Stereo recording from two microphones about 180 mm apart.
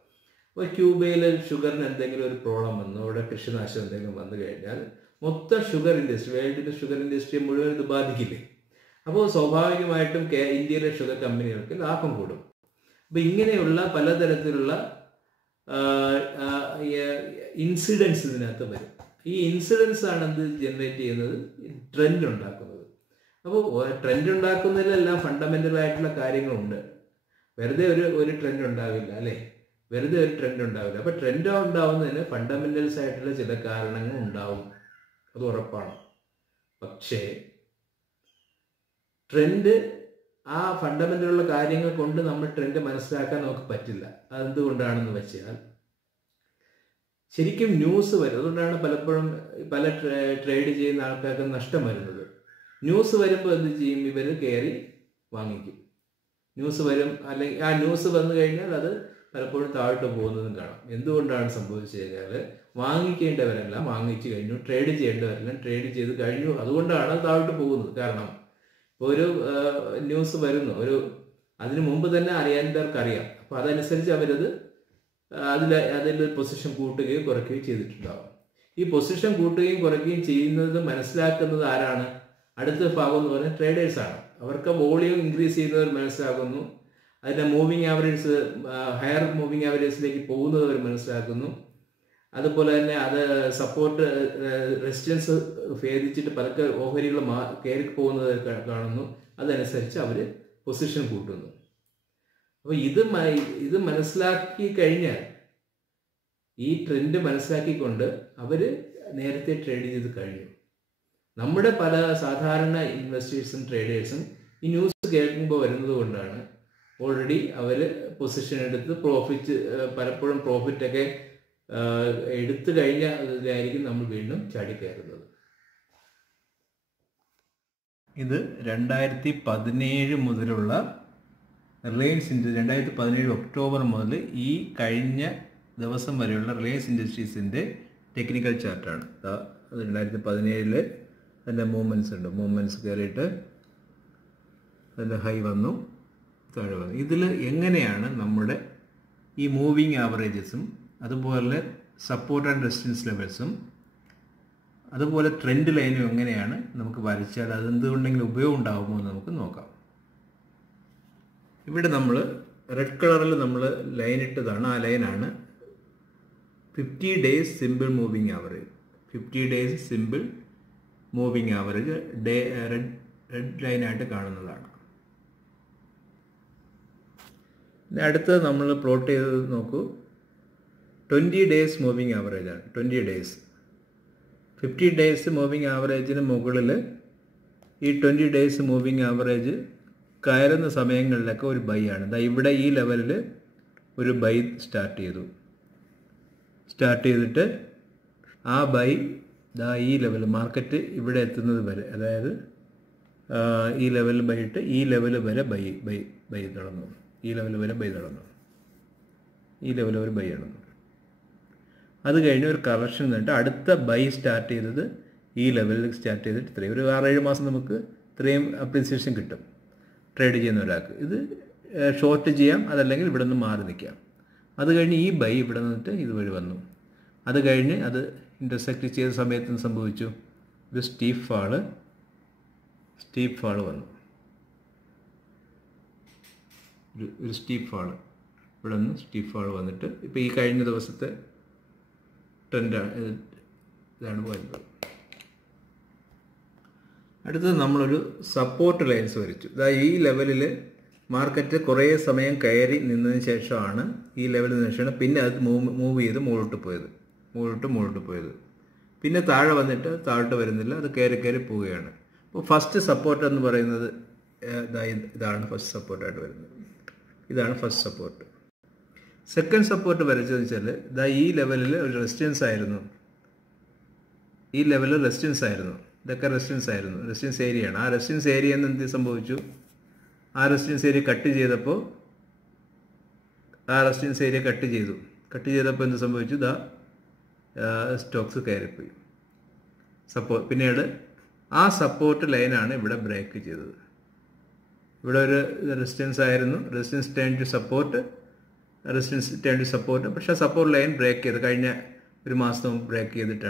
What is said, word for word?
അപ്പോൾ ക്യൂബയിൽ ഷുഗറിന് എന്തെങ്കിലും ഒരു പ്രോബ്ലം വന്നു, അവിടെ കൃഷിനാശം എന്തെങ്കിലും വന്നു കഴിഞ്ഞാൽ മൊത്തം ഷുഗർ ഇൻഡസ്ട്രി, വേൾഡിൻ്റെ ഷുഗർ ഇൻഡസ്ട്രി മുഴുവൻ ഇത് ബാധിക്കില്ലേ? അപ്പോൾ സ്വാഭാവികമായിട്ടും കേ ഇന്ത്യയിലെ ഷുഗർ കമ്പനികൾക്ക് ലാഭം കൂടും. അപ്പോൾ ഇങ്ങനെയുള്ള പലതരത്തിലുള്ള ഇൻസിഡൻസ് ഇതിനകത്ത് വരും. ഈ ഇൻസിഡൻസ് ആണ് ഇത് ജനറേറ്റ് ചെയ്യുന്നത്, ട്രെൻഡ് ഉണ്ടാക്കുന്നത്. അപ്പോൾ ട്രെൻഡ് ഉണ്ടാക്കുന്നതിലെല്ലാം ഫണ്ടമെൻ്റൽ ആയിട്ടുള്ള കാര്യങ്ങളുണ്ട്. വെറുതെ ഒരു ഒരു ട്രെൻഡ് ഉണ്ടാവില്ല അല്ലേ, വെറുതെ ഒരു ട്രെൻഡ് ഉണ്ടാവില്ല. അപ്പോൾ ട്രെൻഡ് ഉണ്ടാവുന്നതിന് ഫണ്ടമെൻ്റൽസ് ആയിട്ടുള്ള ചില കാരണങ്ങൾ ഉണ്ടാവും, അത് ഉറപ്പാണ്. പക്ഷേ ട്രെൻഡ് ആ ഫണ്ടമെൻ്റലുള്ള കാര്യങ്ങൾ കൊണ്ട് നമ്മൾ ട്രെൻഡ് മനസ്സിലാക്കാൻ നമുക്ക് പറ്റില്ല. അതെന്തുകൊണ്ടാണെന്ന് വെച്ചാൽ ശരിക്കും ന്യൂസ് വരും. അതുകൊണ്ടാണ് പലപ്പോഴും പല ട്രേഡ് ചെയ്യുന്ന ആൾക്കാർക്ക് നഷ്ടം വരുന്നത്. ന്യൂസ് വരുമ്പോൾ എന്ത് ചെയ്യും? ഇവർ കയറി വാങ്ങിക്കും. ന്യൂസ് വരും, അല്ലെങ്കിൽ ആ ന്യൂസ് വന്നു കഴിഞ്ഞാൽ അത് പലപ്പോഴും താഴോട്ട് പോകുന്നതും കാണാം. എന്തുകൊണ്ടാണ് സംഭവിച്ചു കഴിഞ്ഞാൽ വാങ്ങിക്കേണ്ടവരെല്ലാം വാങ്ങിച്ചു കഴിഞ്ഞു, ട്രേഡ് ചെയ്യേണ്ടവരെല്ലാം ട്രേഡ് ചെയ്ത് കഴിഞ്ഞു. അതുകൊണ്ടാണ് താഴോട്ട് പോകുന്നത്. കാരണം ഒരു ന്യൂസ് വരുന്നു, ഒരു അതിന് മുമ്പ് തന്നെ അറിയാത്തവർക്ക് അറിയാം. അപ്പോൾ അതനുസരിച്ച് അവരത് അതിൽ അതിൻ്റെ പൊസിഷൻ കൂട്ടുകയും കുറയ്ക്കുകയും ചെയ്തിട്ടുണ്ടാവും. ഈ പൊസിഷൻ കൂട്ടുകയും കുറയ്ക്കുകയും ചെയ്യുന്നത് മനസ്സിലാക്കുന്നത് ആരാണ്? അടുത്ത ഭാഗം എന്ന് പറഞ്ഞാൽ ട്രേഡേഴ്സാണ്. അവർക്ക് വോളിയം ഇൻക്രീസ് ചെയ്യുന്നവർ മനസ്സിലാക്കുന്നു, അതിൻ്റെ മൂവിങ് ആവറേജ് ഹയർ മൂവിങ് ആവറേജിലേക്ക് പോകുന്നത് അവർ മനസ്സിലാക്കുന്നു. അതുപോലെ തന്നെ അത് സപ്പോർട്ട് റെസിസ്റ്റൻസ് ഭേദിച്ചിട്ട് പതുക്കെ ഓഹരികൾ മാ കയറി പോകുന്നത് കാണുന്നു. അതനുസരിച്ച് അവർ പൊസിഷൻ കൂട്ടുന്നു. അപ്പോൾ ഇത് ഇത് മനസ്സിലാക്കി കഴിഞ്ഞാൽ, ഈ ട്രെൻഡ് മനസ്സിലാക്കിക്കൊണ്ട് അവർ നേരത്തെ ട്രേഡ് ചെയ്ത് കഴിഞ്ഞു. നമ്മുടെ പല സാധാരണ ഇൻവെസ്റ്റേഴ്സും ട്രേഡേഴ്സും ഈ ന്യൂസ് കേൾക്കുമ്പോൾ വരുന്നത് കൊണ്ടാണ് ഓൾറെഡി അവർ പൊസിഷൻ എടുത്ത് പ്രോഫിറ്റ്, പലപ്പോഴും പ്രോഫിറ്റൊക്കെ എടുത്തു കഴിഞ്ഞായിരിക്കും നമ്മൾ വീണ്ടും ചാടിക്കയറുന്നത്. ഇത് രണ്ടായിരത്തി പതിനേഴ് മുതലുള്ള റിലയൻസ് ഇൻഡസ്ട്രി, രണ്ടായിരത്തി പതിനേഴ് ഒക്ടോബർ മുതൽ ഈ കഴിഞ്ഞ ദിവസം വരെയുള്ള റിലയൻസ് ഇൻഡസ്ട്രീസിൻ്റെ ടെക്നിക്കൽ ചാർട്ടാണ്. അത് രണ്ടായിരത്തി പതിനേഴില് അതിൻ്റെ മൂവ്മെൻറ്റ്സ് ഉണ്ട്. മൂവ്മെൻറ്റ്സ് കയറിയിട്ട് അതിൻ്റെ ഹൈ വന്നു, താഴെ വന്നു. ഇതിൽ എങ്ങനെയാണ് നമ്മുടെ ഈ മൂവിങ് ആവറേജസും അതുപോലെ സപ്പോർട്ട് ആൻഡ് റെസിസ്റ്റൻസ് ലെവൽസും അതുപോലെ ട്രെൻഡ് ലൈനും എങ്ങനെയാണ് നമുക്ക് വരച്ചാൽ അതെന്തുകൊണ്ടെങ്കിലും ഉപയോഗം ഉണ്ടാകുമോ എന്ന് നമുക്ക് നോക്കാം. ഇവിടെ നമ്മൾ റെഡ് കളറിൽ നമ്മൾ ലൈൻ ഇട്ടതാണ്. ആ ലൈനാണ് fifty days simple moving average. Fifty days simple moving average day red red ലൈനായിട്ട് കാണുന്നതാണ്. ഇനി അടുത്തത് നമ്മൾ പ്ലോട്ട് ചെയ്ത് നോക്കൂ. Twenty days moving ആവറേജാണ്. Twenty days fifty days moving ആവറേജിന് മുകളിൽ ഈ ട്വൻറ്റി ഡേയ്സ് മൂവിങ് ആവറേജ് കയറുന്ന സമയങ്ങളിലൊക്കെ ഒരു ബൈ ആണ്. ദാ ഇവിടെ ഈ ലെവലിൽ ഒരു ബൈ സ്റ്റാർട്ട് ചെയ്തു. സ്റ്റാർട്ട് ചെയ്തിട്ട് ആ ബൈ ദാ ഈ ലെവൽ മാർക്കറ്റ് ഇവിടെ എത്തുന്നത് വരെ, അതായത് ഈ ലെവൽ ബൈ ഇട്ട് ഈ ലെവൽ വരെ ബൈ ബൈ ബൈ നടന്നു. ഈ ലെവൽ വരെ ബൈ നടന്നു. ഈ ലെവൽ വരെ ബൈ നടന്നു. അത് കഴിഞ്ഞ് ഒരു കറക്ഷൻ എന്നിട്ട് അടുത്ത ബൈ സ്റ്റാർട്ട് ചെയ്തത് ഈ ലെവലിൽ സ്റ്റാർട്ട് ചെയ്തിട്ട് ഇത്രയും ഒരു ആറേഴ് മാസം നമുക്ക് ഇത്രയും അപ്രീസിയേഷൻ കിട്ടും ട്രേഡ് ചെയ്യുന്ന ഒരാൾക്ക്. ഇത് ഷോർട്ട് ചെയ്യാം, അതല്ലെങ്കിൽ ഇവിടെ നിന്ന് മാറി നിൽക്കാം. അത് കഴിഞ്ഞ് ഈ ബൈ ഇവിടെ നിന്നിട്ട് ഇതുവഴി വന്നു. അത് കഴിഞ്ഞ് അത് ഇൻ്റർസെക്റ്റ് ചെയ്ത സമയത്ത് സംഭവിച്ചു ഒരു സ്റ്റീപ്പ് ഫാള് സ്റ്റീപ്പ് ഫാള് വന്നു. ഒരു ഒരു സ്റ്റീപ്പ് ഫാള് ഇവിടെ നിന്ന് സ്റ്റീപ്പ് ഫാള് വന്നിട്ട് ഇപ്പോൾ ഈ കഴിഞ്ഞ ദിവസത്തെ ട്രെൻഡാണ് ഇതാണ് പോയത്. അടുത്തത് നമ്മളൊരു സപ്പോർട്ട് ലൈൻസ് വരച്ചു. അതായത് ഈ ലെവലിൽ മാർക്കറ്റ് കുറേ സമയം കയറി നിന്നതിന് ശേഷമാണ് ഈ ലെവലിൽ നിന്ന് ശേഷമാണ് പിന്നെ അത് മൂവ് മൂവ് ചെയ്ത് മുകളിലോട്ട് പോയത് മുകളിലോട്ട് മുകളിലോട്ട് പോയത് പിന്നെ താഴെ വന്നിട്ട് താഴോട്ട് വരുന്നില്ല, അത് കയറി കയറി പോവുകയാണ്. അപ്പോൾ ഫസ്റ്റ് സപ്പോർട്ട് എന്ന് പറയുന്നത് ഇതാണ് ഫസ്റ്റ് സപ്പോർട്ടായിട്ട് വരുന്നത്. ഇതാണ് ഫസ്റ്റ് സപ്പോർട്ട്. സെക്കൻഡ് സപ്പോർട്ട് വരച്ചതെന്ന് വെച്ചാൽ ഇതാ ഈ ലെവലിൽ ഒരു റെസിസ്റ്റൻസ് ആയിരുന്നു. ഈ ലെവലിൽ റെസിസ്റ്റൻസ് ആയിരുന്നു. ഇതൊക്കെ റെസിസ്റ്റൻസ് ആയിരുന്നു, റെസിസ്റ്റൻസ് ഏരിയയാണ്. ആ റെസിസ്റ്റൻസ് ഏരിയ എന്ന് എന്ത് സംഭവിച്ചു? ആ റെസിസ്റ്റൻസ് ഏരിയ കട്ട് ചെയ്തപ്പോൾ ആ റെസിസ്റ്റൻസ് ഏരിയ കട്ട് ചെയ്തു. കട്ട് ചെയ്തപ്പോൾ എന്ത് സംഭവിച്ചു? ദാ സ്റ്റോക്സ് കയറിപ്പോയി. സപ്പോ പിന്നീട് ആ സപ്പോർട്ട് ലൈനാണ് ഇവിടെ ബ്രേക്ക് ചെയ്തത്. ഇവിടെ ഒരു റെസിസ്റ്റൻസ് ആയിരുന്നു, resistance turn to support, resistance turn to support. പക്ഷേ സപ്പോർട്ട് ലൈൻ ബ്രേക്ക് ചെയ്ത് കഴിഞ്ഞ ഒരു മാസം ബ്രേക്ക് ചെയ്തിട്ടാണ്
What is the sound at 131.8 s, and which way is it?
Speech, 25° left (ahead or behind).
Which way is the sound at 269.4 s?
5° right (ahead or behind).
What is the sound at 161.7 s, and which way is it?
A man's voice, 5° right (ahead or behind).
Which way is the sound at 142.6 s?
15° right (ahead or behind).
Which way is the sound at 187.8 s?
5° right (ahead or behind).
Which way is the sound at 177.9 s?
5° right (ahead or behind).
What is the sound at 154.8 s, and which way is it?
A man's voice, centre (ahead or behind).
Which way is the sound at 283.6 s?
Centre (ahead or behind).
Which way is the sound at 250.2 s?
20° right (ahead or behind).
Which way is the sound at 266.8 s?
Centre (ahead or behind).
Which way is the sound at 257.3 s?
Centre (ahead or behind).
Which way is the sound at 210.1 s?
Centre (ahead or behind).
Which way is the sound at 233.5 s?
Centre (ahead or behind).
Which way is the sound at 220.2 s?
Centre (ahead or behind).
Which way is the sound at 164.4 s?
Centre (ahead or behind).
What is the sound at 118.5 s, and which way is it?
A man's voice, 10° left (ahead or behind).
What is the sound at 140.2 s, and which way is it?
A man's voice, centre (ahead or behind).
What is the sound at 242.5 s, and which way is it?
Speech, centre (ahead or behind).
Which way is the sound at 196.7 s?
Centre (ahead or behind).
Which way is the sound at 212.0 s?
Centre (ahead or behind).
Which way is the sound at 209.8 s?
Centre (ahead or behind).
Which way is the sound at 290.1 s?
Centre (ahead or behind).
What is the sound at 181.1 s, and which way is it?
Speech, centre (ahead or behind).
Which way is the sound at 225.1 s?
Centre (ahead or behind).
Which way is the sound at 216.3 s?
15° left (ahead or behind).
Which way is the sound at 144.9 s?
5° right (ahead or behind).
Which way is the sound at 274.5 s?
5° right (ahead or behind).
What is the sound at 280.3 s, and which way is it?
Speech, 5° right (ahead or behind).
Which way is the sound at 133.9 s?
5° left (ahead or behind).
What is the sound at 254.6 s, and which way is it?
Speech, 10° right (ahead or behind).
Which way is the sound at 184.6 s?
Centre (ahead or behind).